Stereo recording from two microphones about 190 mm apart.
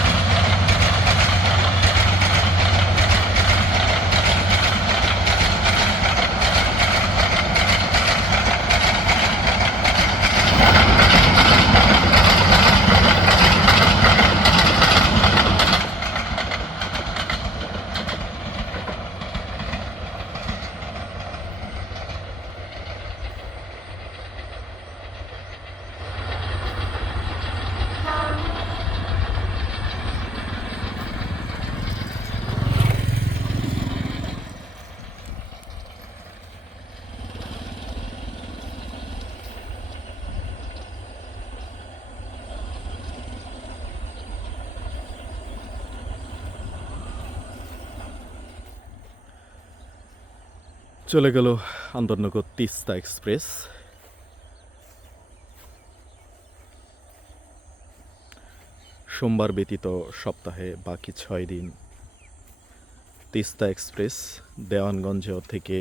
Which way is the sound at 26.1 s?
Centre (ahead or behind).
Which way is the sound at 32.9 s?
50° right (ahead or behind).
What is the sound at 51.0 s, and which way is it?
Speech, 5° right (ahead or behind).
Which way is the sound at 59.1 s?
5° right (ahead or behind).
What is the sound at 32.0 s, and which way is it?
Vehicle, 15° left (ahead or behind).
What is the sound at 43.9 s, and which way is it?
Vehicle, 35° left (ahead or behind).